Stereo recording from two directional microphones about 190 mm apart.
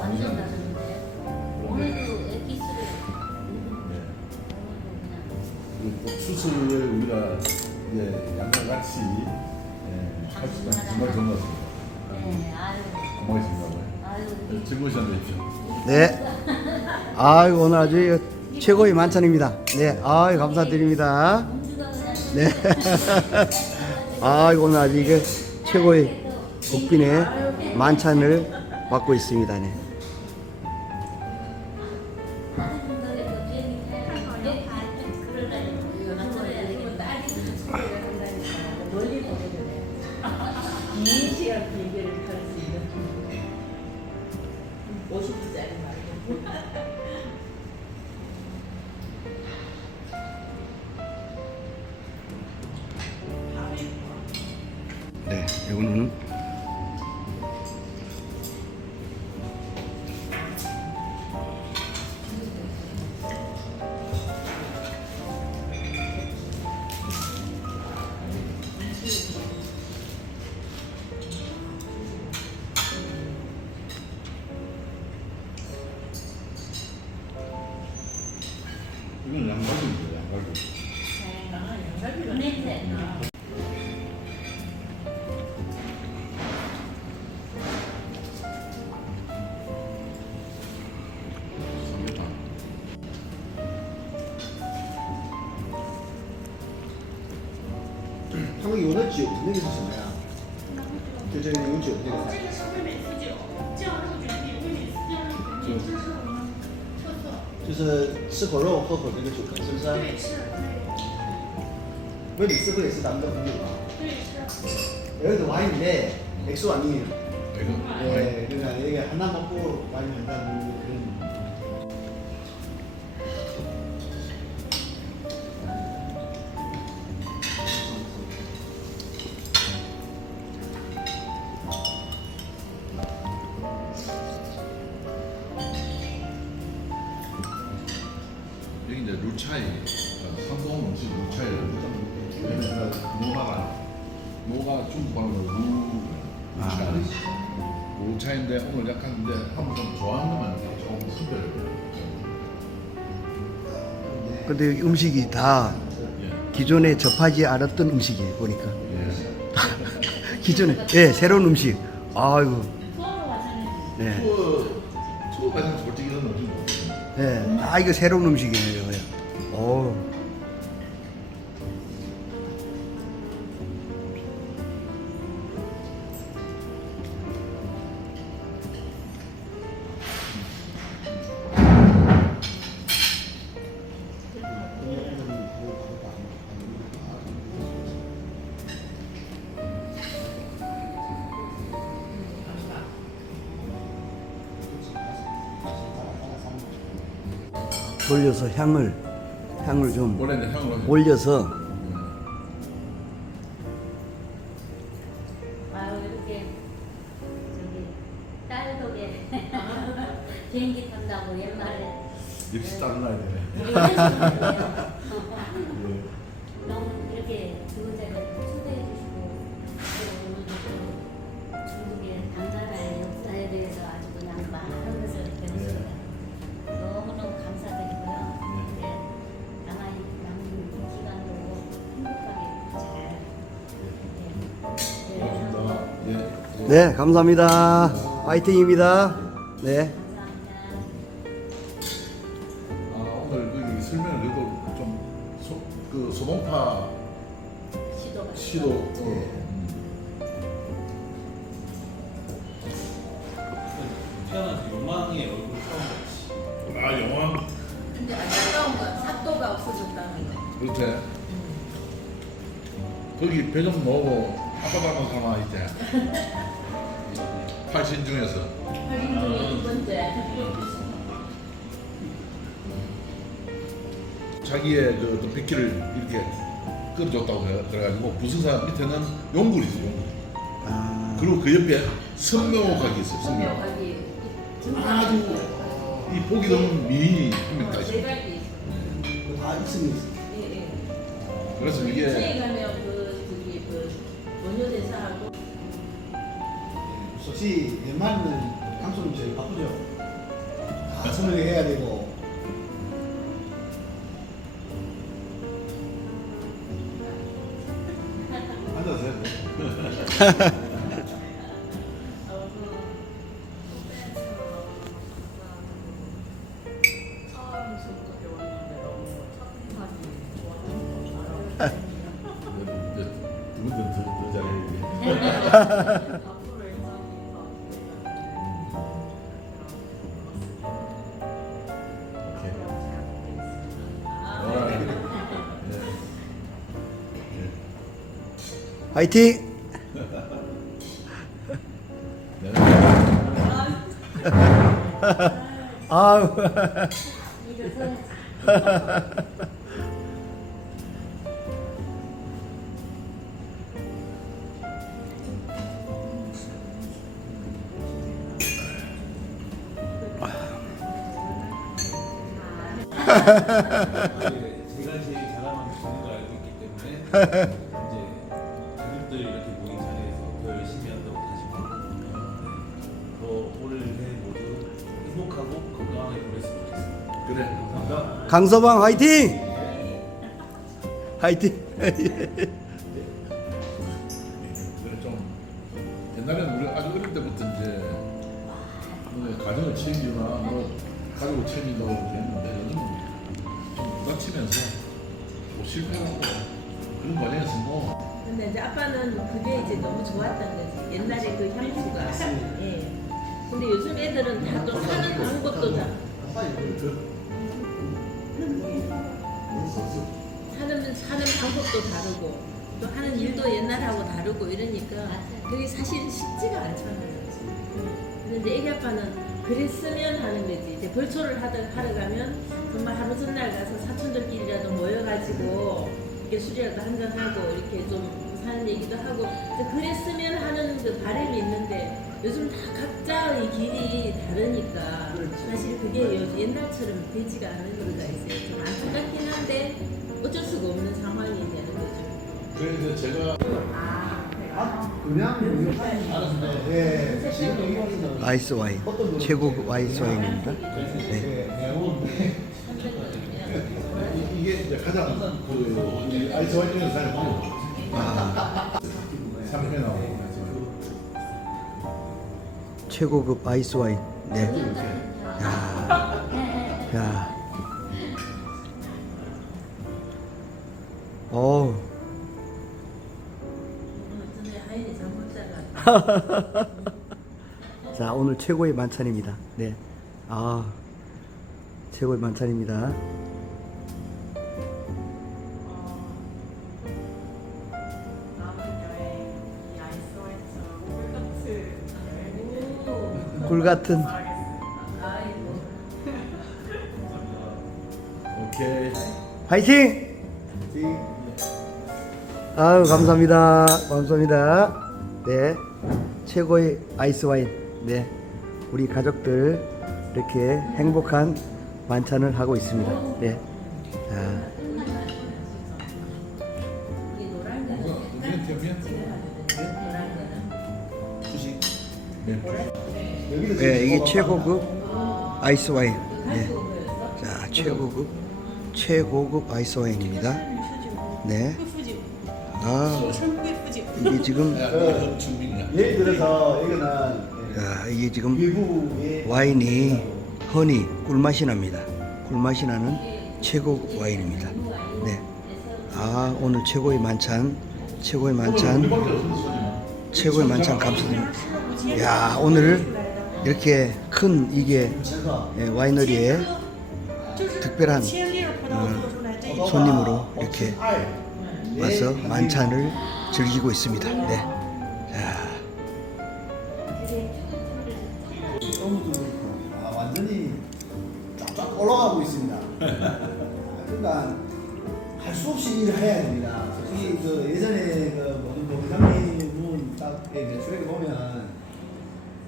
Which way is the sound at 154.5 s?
15° left (ahead or behind).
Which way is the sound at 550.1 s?
15° left (ahead or behind).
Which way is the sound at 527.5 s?
10° left (ahead or behind).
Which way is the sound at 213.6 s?
5° left (ahead or behind).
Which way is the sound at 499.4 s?
5° left (ahead or behind).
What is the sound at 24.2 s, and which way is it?
Speech, centre (ahead or behind).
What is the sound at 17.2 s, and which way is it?
Speech, 5° left (ahead or behind).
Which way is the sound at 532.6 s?
20° left (ahead or behind).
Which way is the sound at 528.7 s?
15° left (ahead or behind).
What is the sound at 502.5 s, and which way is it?
Clink, 5° left (ahead or behind).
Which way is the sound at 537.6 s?
15° left (ahead or behind).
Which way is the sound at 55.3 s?
5° left (ahead or behind).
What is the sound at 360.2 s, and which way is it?
Music, 5° left (ahead or behind).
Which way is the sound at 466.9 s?
5° left (ahead or behind).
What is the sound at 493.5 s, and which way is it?
Speech, 5° left (ahead or behind).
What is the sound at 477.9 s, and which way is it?
Speech, 10° left (ahead or behind).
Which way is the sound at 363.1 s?
Centre (ahead or behind).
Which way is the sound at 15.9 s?
Centre (ahead or behind).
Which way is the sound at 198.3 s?
5° right (ahead or behind).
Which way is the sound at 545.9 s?
15° left (ahead or behind).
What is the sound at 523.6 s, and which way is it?
Speech, 10° left (ahead or behind).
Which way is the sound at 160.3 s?
20° left (ahead or behind).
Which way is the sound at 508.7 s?
10° left (ahead or behind).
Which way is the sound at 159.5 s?
20° left (ahead or behind).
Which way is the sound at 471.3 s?
Centre (ahead or behind).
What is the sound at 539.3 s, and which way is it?
Speech, 15° left (ahead or behind).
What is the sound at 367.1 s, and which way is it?
A man's voice, 5° left (ahead or behind).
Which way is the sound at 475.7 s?
10° left (ahead or behind).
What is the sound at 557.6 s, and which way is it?
Music, 20° left (ahead or behind).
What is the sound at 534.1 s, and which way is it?
Speech, 15° left (ahead or behind).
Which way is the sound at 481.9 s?
10° left (ahead or behind).